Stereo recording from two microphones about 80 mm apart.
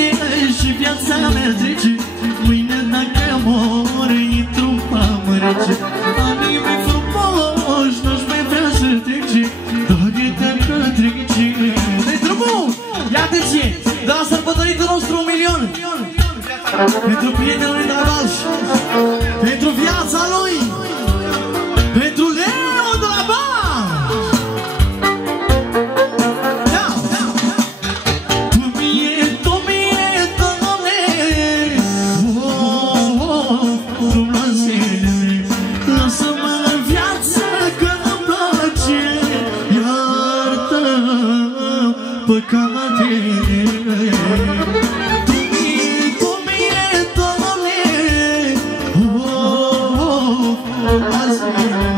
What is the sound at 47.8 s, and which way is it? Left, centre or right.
Music, left.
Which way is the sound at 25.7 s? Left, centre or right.
Left.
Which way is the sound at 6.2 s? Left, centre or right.
Left.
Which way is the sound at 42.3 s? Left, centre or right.
Left.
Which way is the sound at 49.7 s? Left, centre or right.
Left.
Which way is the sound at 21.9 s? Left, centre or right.
Left.